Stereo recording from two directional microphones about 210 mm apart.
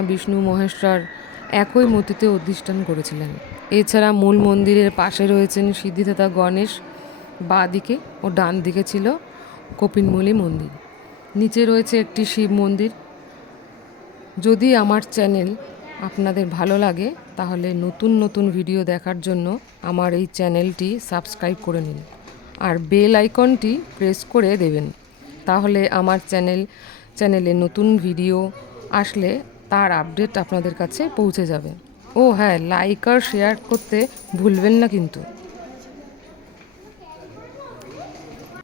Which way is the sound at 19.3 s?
50° left (ahead or behind).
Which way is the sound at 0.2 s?
55° left (ahead or behind).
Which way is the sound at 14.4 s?
45° left (ahead or behind).